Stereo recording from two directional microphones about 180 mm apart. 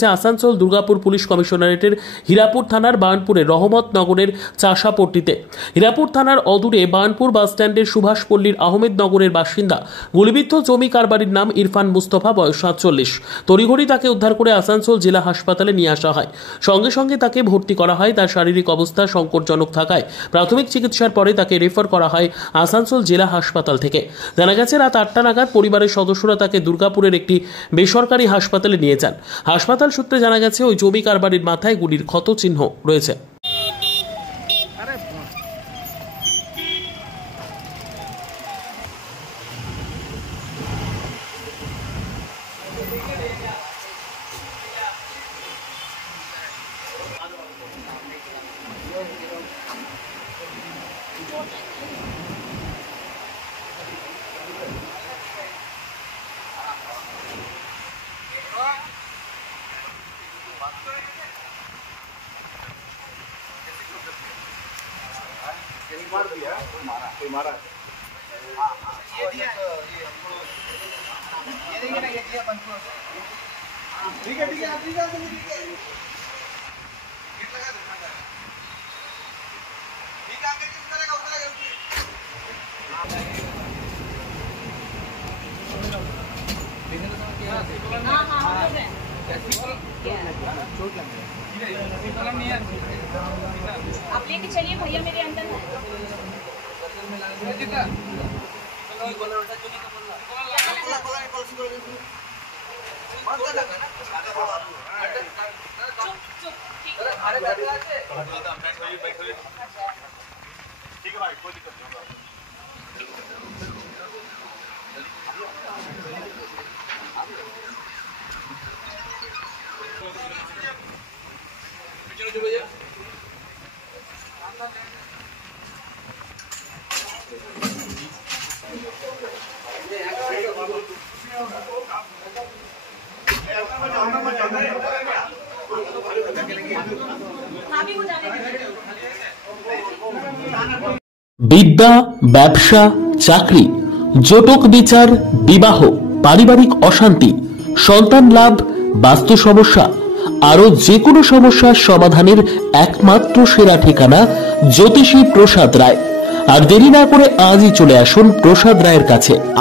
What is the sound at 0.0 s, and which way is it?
Speech, 25° left (ahead or behind).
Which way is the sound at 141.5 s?
30° left (ahead or behind).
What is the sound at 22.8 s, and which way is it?
Speech, 25° left (ahead or behind).